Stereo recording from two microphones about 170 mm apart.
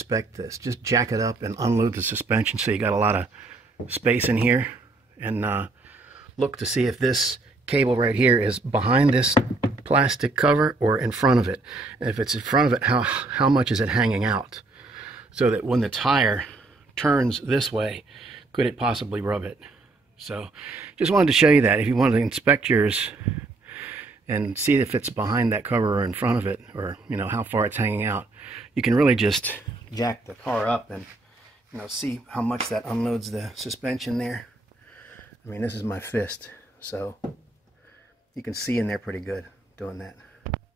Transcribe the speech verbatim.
inspect this. Just jack it up and unload the suspension so you got a lot of space in here, and uh, look to see if this cable right here is behind this plastic cover or in front of it. And if it's in front of it, how how much is it hanging out, so that when the tire turns this way, could it possibly rub it? So just wanted to show you that. If you wanted to inspect yours and see if it's behind that cover or in front of it, or you know how far it's hanging out, you can really just jack the car up and you know see how much that unloads the suspension there. I mean, this is my fist, so you can see in there pretty good doing that.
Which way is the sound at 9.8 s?
5° right (ahead or behind).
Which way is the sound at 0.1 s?
20° right (ahead or behind).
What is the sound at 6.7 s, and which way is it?
Speech, centre (ahead or behind).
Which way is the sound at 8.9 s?
30° right (ahead or behind).